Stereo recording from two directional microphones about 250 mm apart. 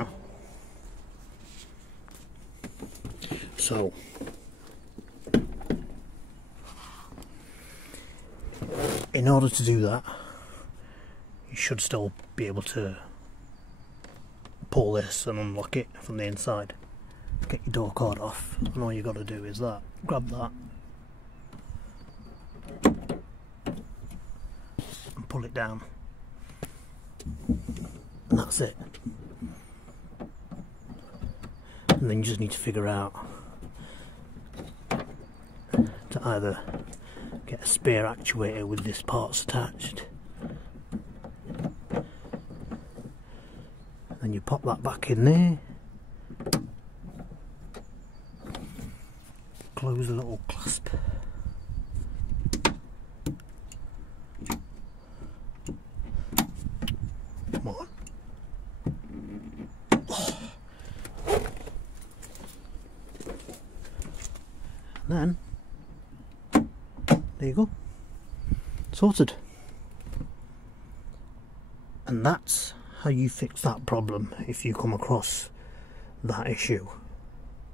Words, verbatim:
So in order to do that, you should still be able to pull this and unlock it from the inside. Get your door cord off, and all you got to do is that. Grab that and pull it down, and that's it. And then you just need to figure out to either get a spare actuator with this parts attached, then you pop that back in there, close the little clasp, come on, and then there you go, sorted. And that's how you fix that problem if you come across that issue.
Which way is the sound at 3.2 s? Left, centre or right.
Left.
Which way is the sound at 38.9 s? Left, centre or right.
Centre.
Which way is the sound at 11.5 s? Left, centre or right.
Centre.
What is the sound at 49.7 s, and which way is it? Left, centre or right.
Speech, centre.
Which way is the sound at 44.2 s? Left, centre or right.
Centre.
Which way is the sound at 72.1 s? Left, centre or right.
Centre.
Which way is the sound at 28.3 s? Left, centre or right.
Centre.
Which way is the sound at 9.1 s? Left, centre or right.
Centre.